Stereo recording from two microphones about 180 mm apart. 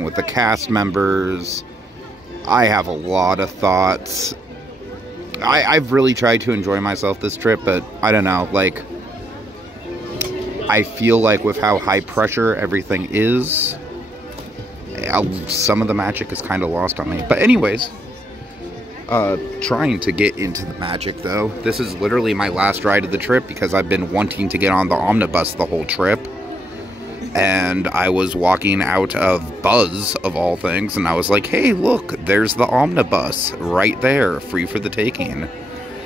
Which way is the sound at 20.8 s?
30° right (ahead or behind).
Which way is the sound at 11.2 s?
15° right (ahead or behind).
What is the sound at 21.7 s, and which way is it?
Speech, centre (ahead or behind).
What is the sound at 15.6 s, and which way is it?
Speech, 15° right (ahead or behind).